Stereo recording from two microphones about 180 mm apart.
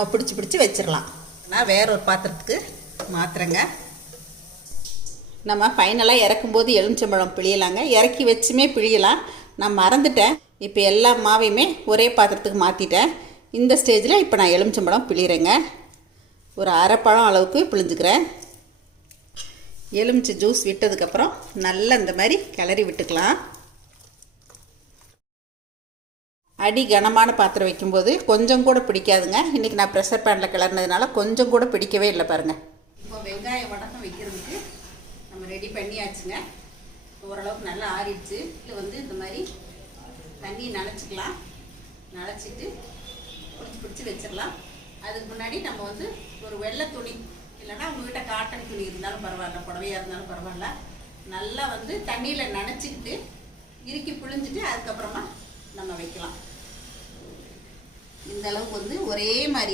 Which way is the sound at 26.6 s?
35° right (ahead or behind).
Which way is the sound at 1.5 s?
60° right (ahead or behind).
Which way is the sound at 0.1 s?
25° right (ahead or behind).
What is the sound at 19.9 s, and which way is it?
Speech, 55° right (ahead or behind).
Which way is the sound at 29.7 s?
20° right (ahead or behind).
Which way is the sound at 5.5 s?
35° right (ahead or behind).